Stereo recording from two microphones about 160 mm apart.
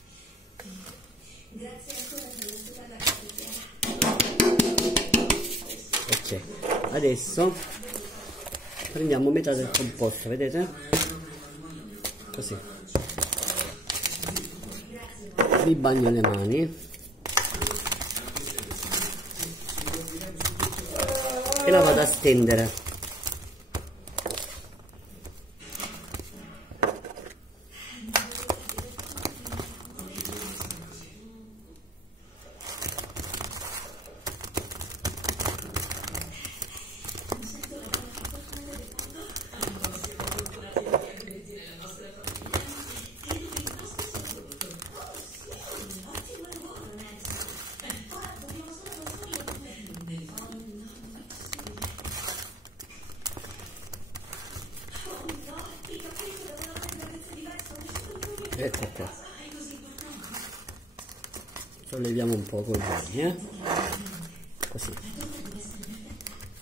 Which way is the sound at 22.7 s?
25° right (ahead or behind).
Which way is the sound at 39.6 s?
25° right (ahead or behind).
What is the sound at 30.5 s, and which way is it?
Music, 20° right (ahead or behind).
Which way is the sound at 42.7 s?
25° right (ahead or behind).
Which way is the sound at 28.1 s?
25° right (ahead or behind).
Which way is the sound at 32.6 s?
25° right (ahead or behind).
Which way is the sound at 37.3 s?
20° right (ahead or behind).